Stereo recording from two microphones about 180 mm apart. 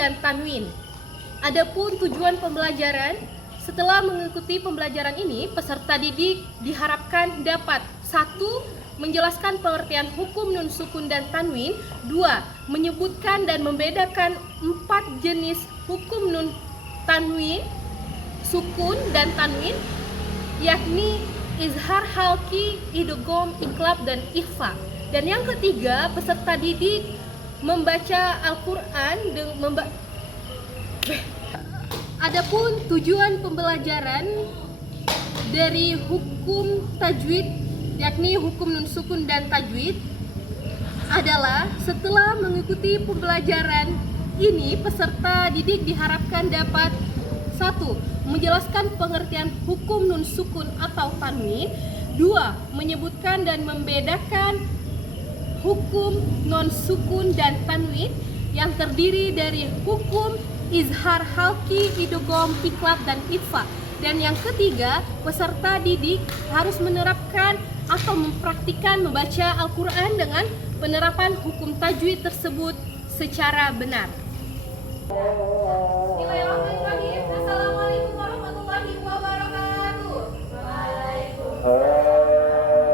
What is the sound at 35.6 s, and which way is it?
A woman's voice, 20° right (ahead or behind).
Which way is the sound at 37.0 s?
20° right (ahead or behind).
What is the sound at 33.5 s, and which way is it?
A woman's voice, 20° right (ahead or behind).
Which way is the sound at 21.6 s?
10° right (ahead or behind).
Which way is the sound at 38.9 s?
20° right (ahead or behind).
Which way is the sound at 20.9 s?
10° right (ahead or behind).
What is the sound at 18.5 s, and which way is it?
A woman's voice, 10° right (ahead or behind).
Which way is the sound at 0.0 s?
10° right (ahead or behind).